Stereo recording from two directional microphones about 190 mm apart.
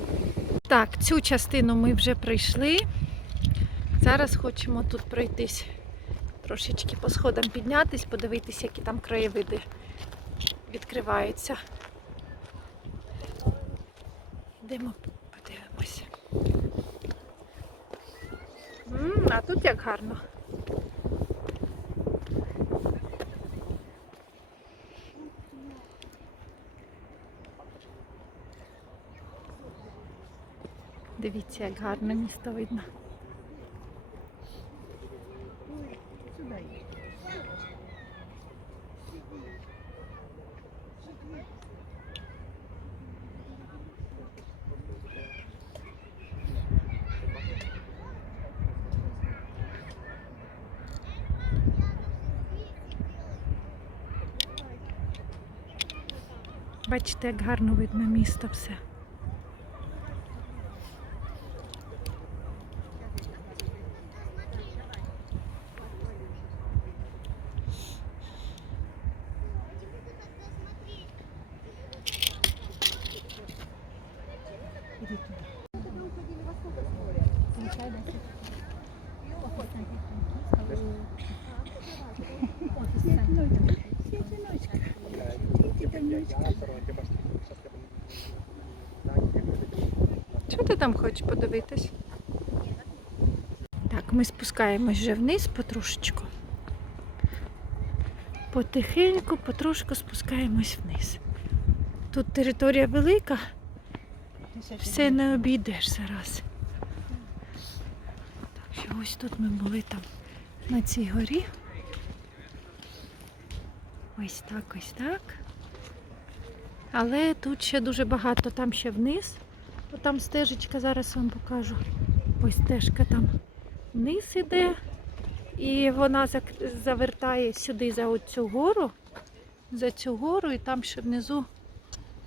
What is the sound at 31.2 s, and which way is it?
Speech, 5° right (ahead or behind).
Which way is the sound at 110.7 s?
Centre (ahead or behind).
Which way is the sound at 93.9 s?
Centre (ahead or behind).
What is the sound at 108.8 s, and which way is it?
Whispering, 5° left (ahead or behind).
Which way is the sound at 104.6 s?
Centre (ahead or behind).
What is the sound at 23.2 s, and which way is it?
Vehicle, 10° right (ahead or behind).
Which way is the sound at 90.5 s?
5° right (ahead or behind).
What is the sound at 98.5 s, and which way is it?
Speech, 5° right (ahead or behind).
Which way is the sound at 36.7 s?
55° right (ahead or behind).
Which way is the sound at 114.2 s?
Centre (ahead or behind).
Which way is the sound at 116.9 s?
Centre (ahead or behind).